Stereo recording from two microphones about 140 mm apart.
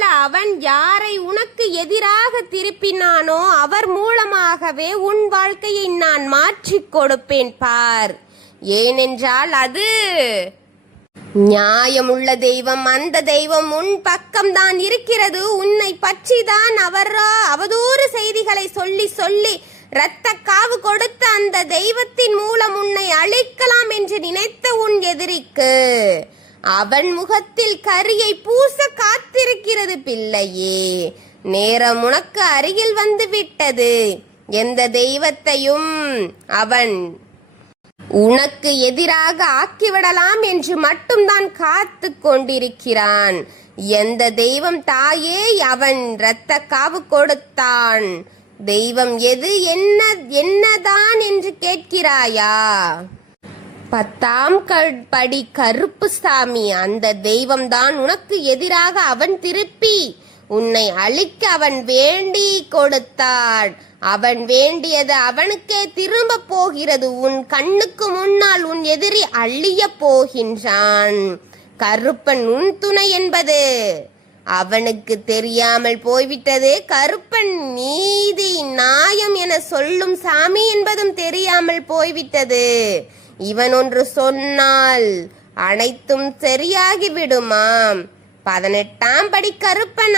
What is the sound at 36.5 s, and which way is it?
A child's voice, 25° right (ahead or behind).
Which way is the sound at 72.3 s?
10° right (ahead or behind).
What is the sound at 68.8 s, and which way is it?
A woman's voice, 30° right (ahead or behind).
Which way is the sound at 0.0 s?
55° right (ahead or behind).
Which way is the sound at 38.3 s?
35° right (ahead or behind).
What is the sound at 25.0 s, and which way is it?
A woman's voice, 20° right (ahead or behind).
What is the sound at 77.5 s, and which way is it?
A woman's voice, 10° right (ahead or behind).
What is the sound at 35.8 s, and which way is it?
Speech, 10° right (ahead or behind).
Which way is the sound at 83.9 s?
25° right (ahead or behind).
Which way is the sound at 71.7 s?
30° right (ahead or behind).